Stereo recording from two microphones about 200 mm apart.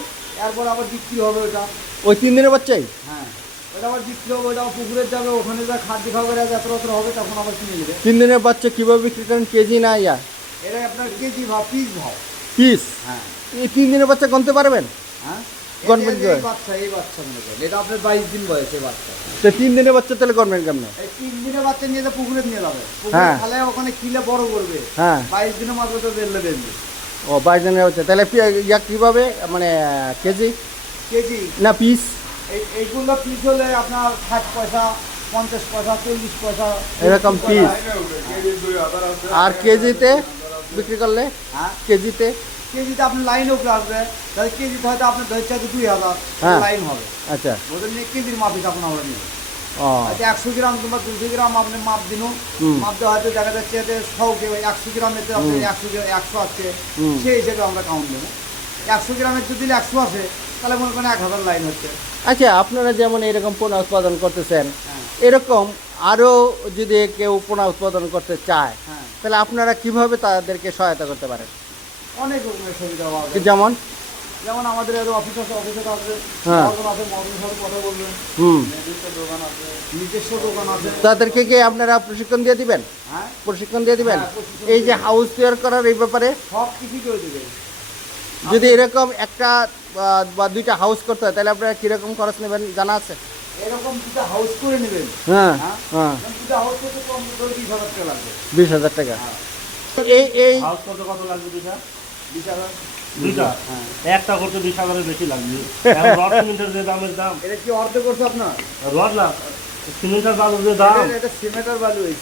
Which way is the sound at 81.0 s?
20° right (ahead or behind).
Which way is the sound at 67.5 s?
20° right (ahead or behind).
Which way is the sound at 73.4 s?
20° right (ahead or behind).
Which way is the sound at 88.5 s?
20° right (ahead or behind).